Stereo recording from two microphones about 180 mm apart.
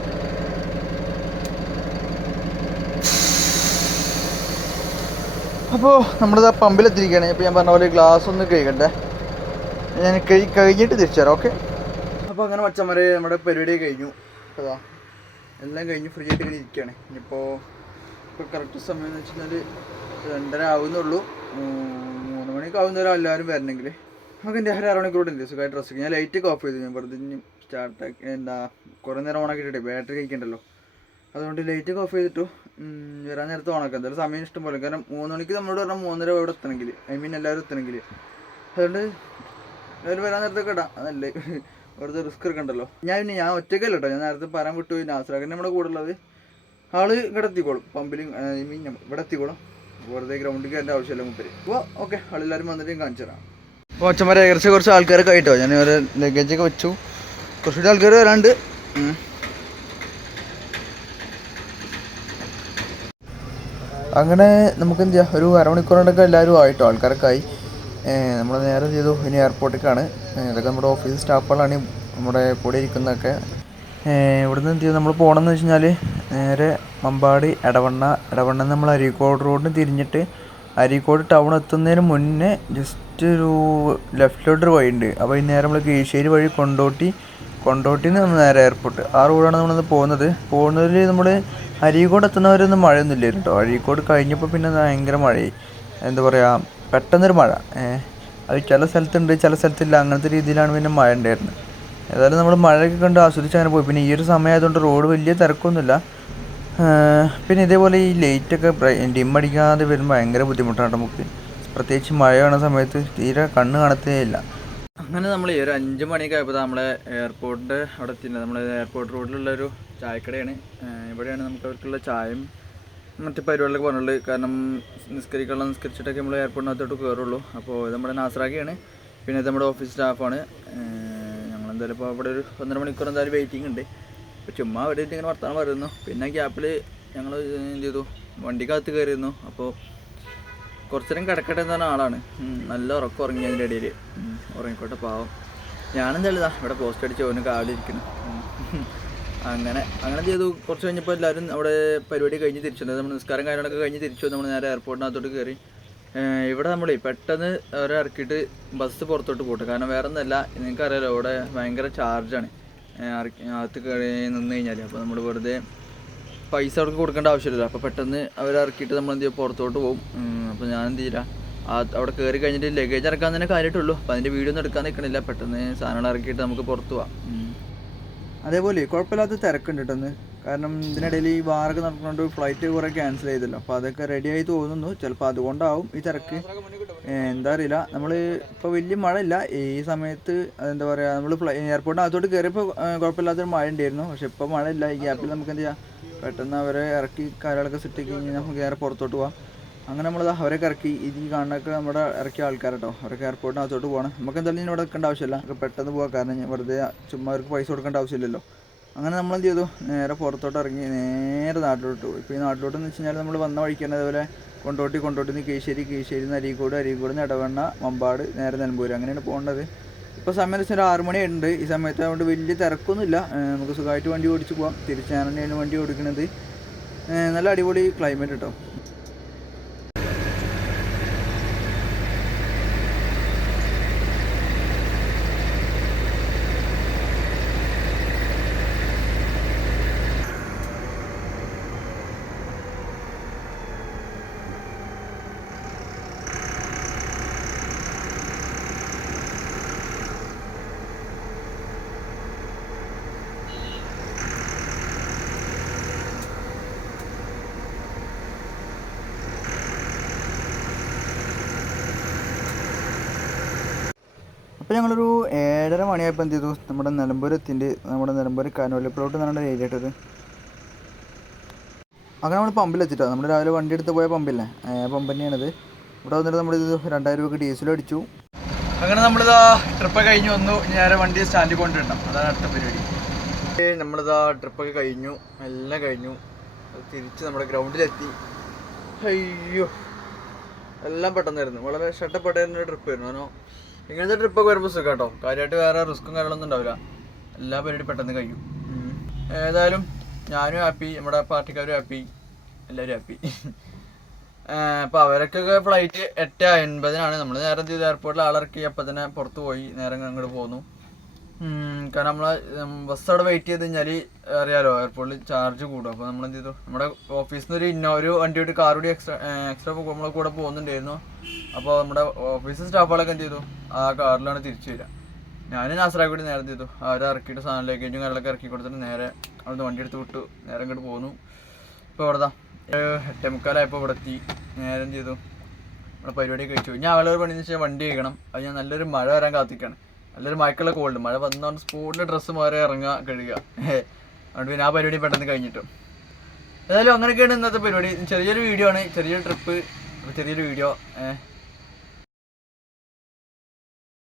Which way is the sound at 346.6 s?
10° left (ahead or behind).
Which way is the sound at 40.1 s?
10° left (ahead or behind).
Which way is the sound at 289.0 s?
25° left (ahead or behind).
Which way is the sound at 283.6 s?
15° left (ahead or behind).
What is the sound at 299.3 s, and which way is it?
Speech, 5° left (ahead or behind).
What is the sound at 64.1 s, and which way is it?
Speech, centre (ahead or behind).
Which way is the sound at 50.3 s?
10° left (ahead or behind).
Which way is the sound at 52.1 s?
10° left (ahead or behind).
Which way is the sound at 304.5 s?
5° left (ahead or behind).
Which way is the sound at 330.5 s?
15° left (ahead or behind).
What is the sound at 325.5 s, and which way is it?
Speech, 10° left (ahead or behind).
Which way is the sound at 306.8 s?
Centre (ahead or behind).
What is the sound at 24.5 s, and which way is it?
Speech, 10° left (ahead or behind).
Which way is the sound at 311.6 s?
10° left (ahead or behind).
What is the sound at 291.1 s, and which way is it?
Speech, 20° left (ahead or behind).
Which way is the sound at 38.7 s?
10° left (ahead or behind).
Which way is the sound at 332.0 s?
10° left (ahead or behind).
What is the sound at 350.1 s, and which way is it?
Speech, 10° left (ahead or behind).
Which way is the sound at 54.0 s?
Centre (ahead or behind).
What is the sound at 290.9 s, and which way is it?
A man's voice, 30° left (ahead or behind).